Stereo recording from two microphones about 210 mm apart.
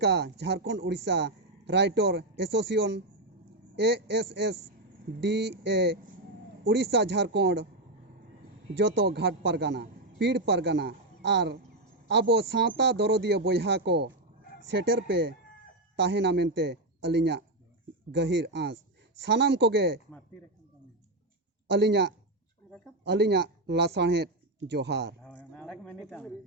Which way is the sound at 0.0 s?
55° right (ahead or behind).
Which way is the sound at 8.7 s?
55° right (ahead or behind).